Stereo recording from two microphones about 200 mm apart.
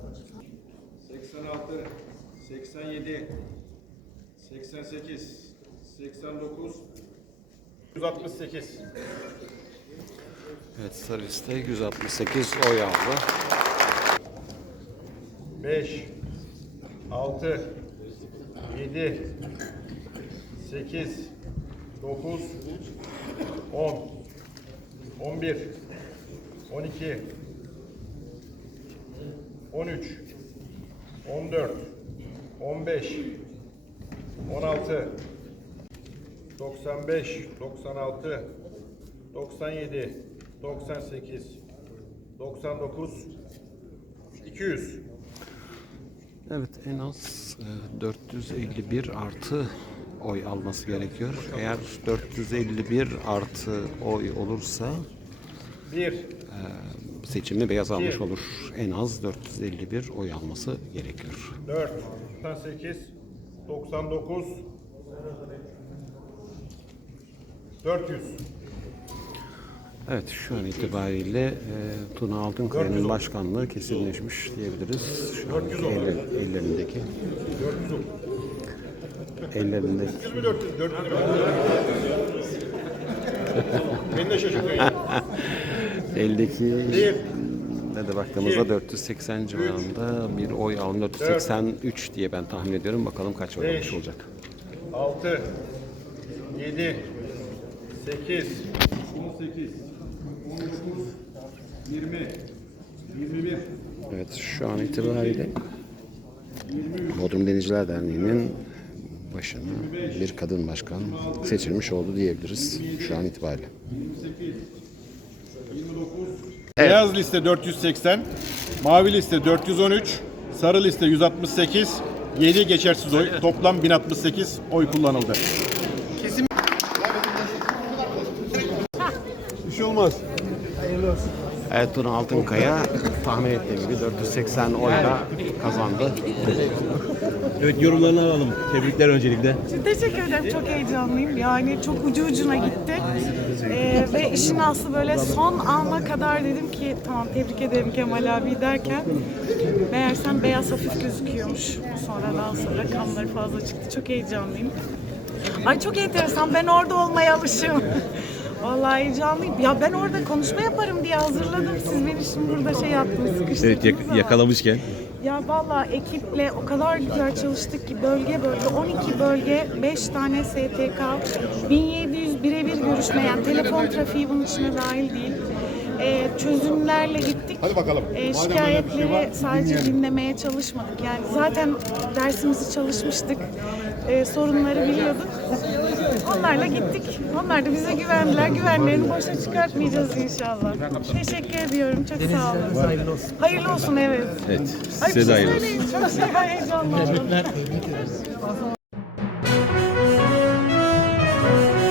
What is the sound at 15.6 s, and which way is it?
Speech, centre (ahead or behind).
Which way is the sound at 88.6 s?
10° right (ahead or behind).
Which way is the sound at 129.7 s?
15° left (ahead or behind).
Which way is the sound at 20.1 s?
25° right (ahead or behind).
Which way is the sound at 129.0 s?
5° right (ahead or behind).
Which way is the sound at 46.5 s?
15° right (ahead or behind).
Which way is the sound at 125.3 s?
55° right (ahead or behind).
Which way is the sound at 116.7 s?
10° right (ahead or behind).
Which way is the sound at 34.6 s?
5° right (ahead or behind).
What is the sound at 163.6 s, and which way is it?
Speech, 55° left (ahead or behind).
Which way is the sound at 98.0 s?
5° left (ahead or behind).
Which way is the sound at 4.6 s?
35° left (ahead or behind).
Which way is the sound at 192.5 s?
10° left (ahead or behind).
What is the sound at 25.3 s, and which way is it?
A man's voice, 5° right (ahead or behind).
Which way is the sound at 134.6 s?
5° left (ahead or behind).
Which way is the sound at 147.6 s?
5° left (ahead or behind).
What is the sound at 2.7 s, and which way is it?
A man's voice, 40° left (ahead or behind).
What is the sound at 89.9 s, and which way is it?
A man's voice, 10° right (ahead or behind).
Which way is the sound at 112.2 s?
Centre (ahead or behind).